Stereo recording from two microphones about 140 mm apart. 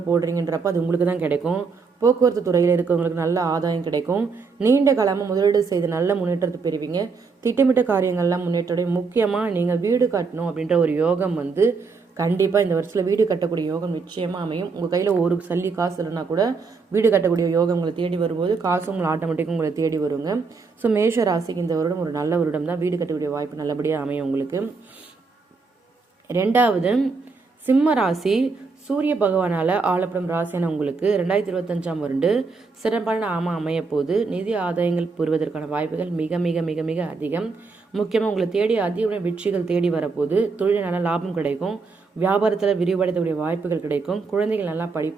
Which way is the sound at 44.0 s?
Centre (ahead or behind).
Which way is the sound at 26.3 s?
15° right (ahead or behind).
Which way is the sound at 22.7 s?
20° right (ahead or behind).